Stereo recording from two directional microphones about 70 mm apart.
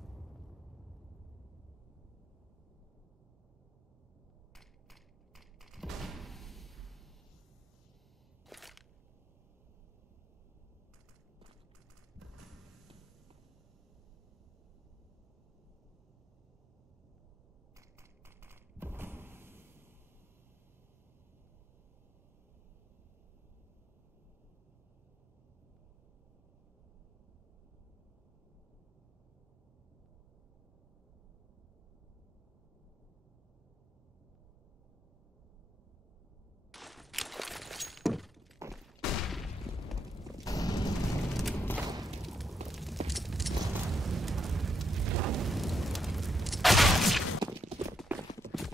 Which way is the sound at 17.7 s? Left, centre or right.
Right.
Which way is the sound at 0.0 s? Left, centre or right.
Centre.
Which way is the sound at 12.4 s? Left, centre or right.
Centre.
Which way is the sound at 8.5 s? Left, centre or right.
Centre.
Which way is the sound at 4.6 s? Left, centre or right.
Centre.